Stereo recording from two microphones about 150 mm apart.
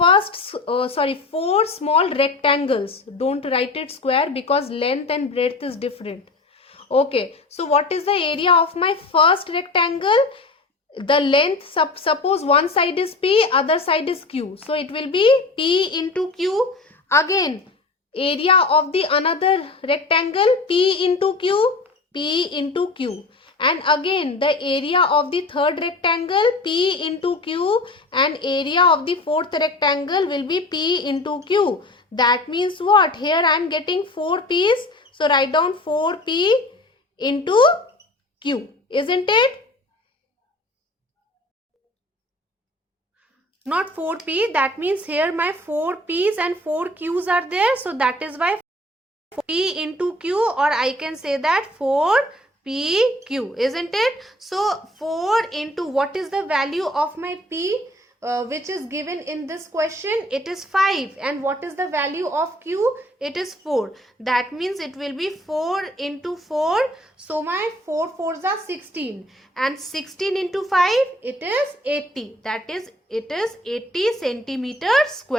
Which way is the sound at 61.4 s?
15° right (ahead or behind).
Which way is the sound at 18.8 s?
40° left (ahead or behind).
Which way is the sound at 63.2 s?
Centre (ahead or behind).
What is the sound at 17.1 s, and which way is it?
A woman's voice, 20° left (ahead or behind).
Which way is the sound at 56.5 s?
Centre (ahead or behind).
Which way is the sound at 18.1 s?
40° left (ahead or behind).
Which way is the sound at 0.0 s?
35° left (ahead or behind).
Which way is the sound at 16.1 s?
Centre (ahead or behind).